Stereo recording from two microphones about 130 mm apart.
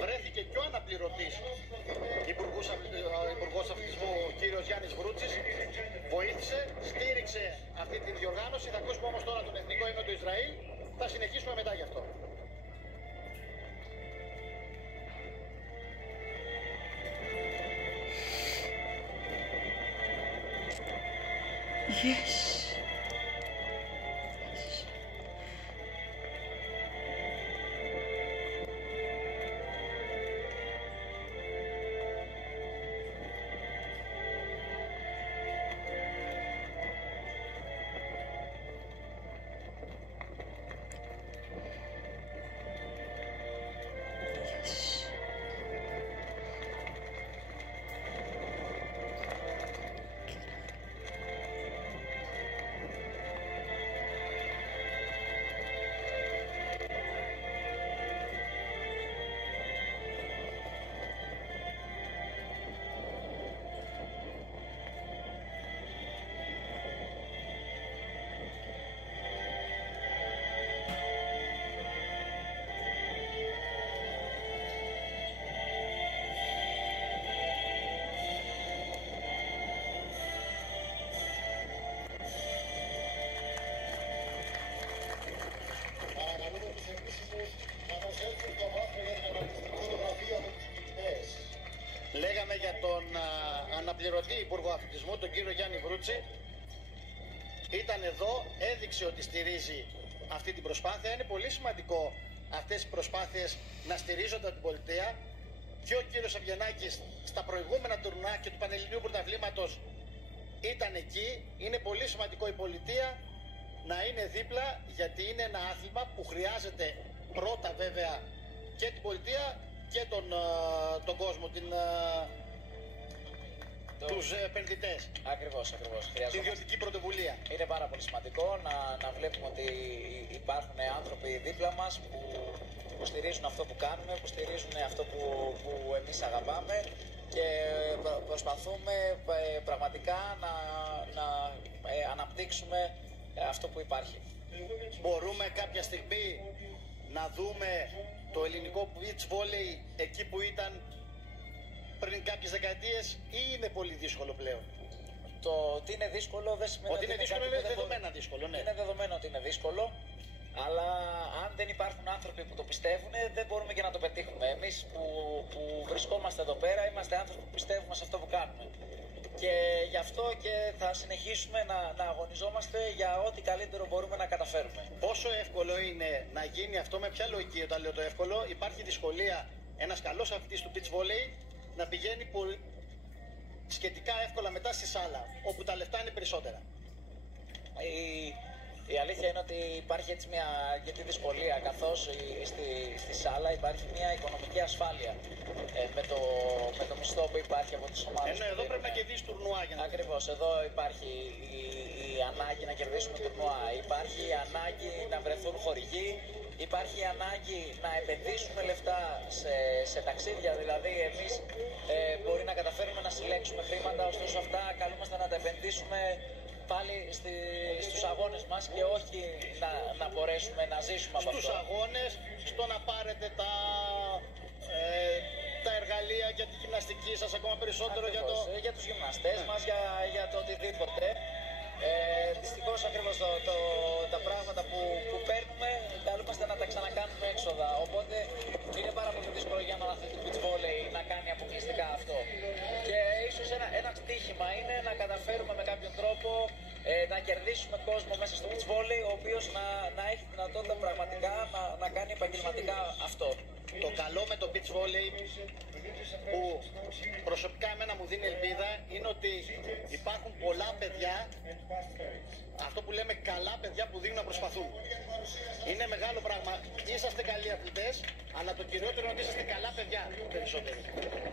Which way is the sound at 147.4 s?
55° right (ahead or behind).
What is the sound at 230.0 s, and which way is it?
Speech, 60° right (ahead or behind).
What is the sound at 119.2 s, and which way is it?
Speech, 55° right (ahead or behind).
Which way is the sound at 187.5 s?
60° right (ahead or behind).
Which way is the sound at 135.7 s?
65° right (ahead or behind).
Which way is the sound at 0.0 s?
60° right (ahead or behind).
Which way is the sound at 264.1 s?
65° right (ahead or behind).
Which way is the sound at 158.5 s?
55° right (ahead or behind).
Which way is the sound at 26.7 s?
60° right (ahead or behind).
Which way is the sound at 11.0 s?
60° right (ahead or behind).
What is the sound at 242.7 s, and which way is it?
A man's voice, 90° right.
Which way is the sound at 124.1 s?
55° right (ahead or behind).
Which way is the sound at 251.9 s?
45° right (ahead or behind).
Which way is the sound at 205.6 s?
60° right (ahead or behind).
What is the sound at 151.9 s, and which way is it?
Speech, 55° right (ahead or behind).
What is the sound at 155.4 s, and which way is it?
A man's voice, 55° right (ahead or behind).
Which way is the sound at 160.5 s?
60° right (ahead or behind).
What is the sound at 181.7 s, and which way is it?
A man's voice, 55° right (ahead or behind).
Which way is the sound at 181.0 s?
55° right (ahead or behind).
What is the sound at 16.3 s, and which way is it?
Music, 60° right (ahead or behind).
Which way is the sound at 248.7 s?
60° right (ahead or behind).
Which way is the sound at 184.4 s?
55° right (ahead or behind).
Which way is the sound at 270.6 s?
70° right (ahead or behind).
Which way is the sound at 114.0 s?
55° right (ahead or behind).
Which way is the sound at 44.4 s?
5° right (ahead or behind).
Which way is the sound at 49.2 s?
65° right (ahead or behind).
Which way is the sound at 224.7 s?
65° right (ahead or behind).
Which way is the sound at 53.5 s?
60° right (ahead or behind).